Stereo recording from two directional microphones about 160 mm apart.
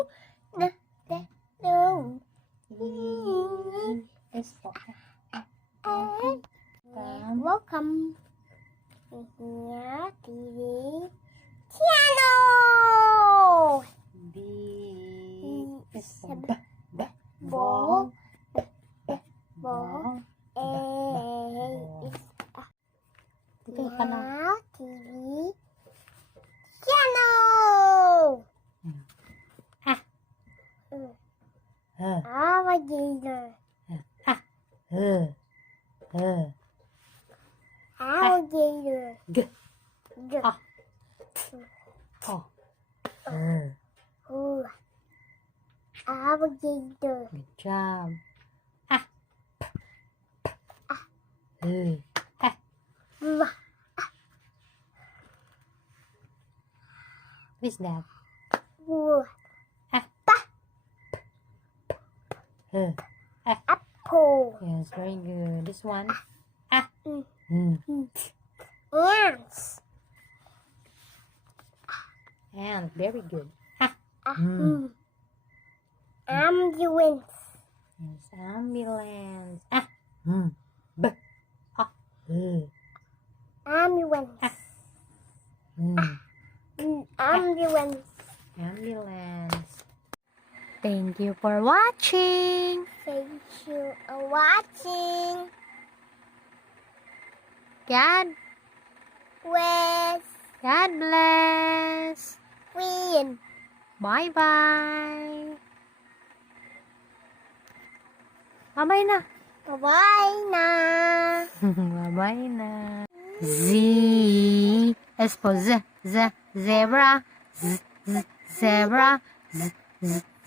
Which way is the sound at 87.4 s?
20° left (ahead or behind).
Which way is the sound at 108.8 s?
15° left (ahead or behind).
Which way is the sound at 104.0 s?
15° left (ahead or behind).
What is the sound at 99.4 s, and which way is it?
Child singing, 10° left (ahead or behind).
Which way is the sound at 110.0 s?
10° right (ahead or behind).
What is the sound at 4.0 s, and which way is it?
Music, 10° left (ahead or behind).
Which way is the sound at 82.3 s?
40° left (ahead or behind).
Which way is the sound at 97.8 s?
20° left (ahead or behind).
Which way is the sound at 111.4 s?
15° left (ahead or behind).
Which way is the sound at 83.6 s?
20° left (ahead or behind).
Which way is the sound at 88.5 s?
45° left (ahead or behind).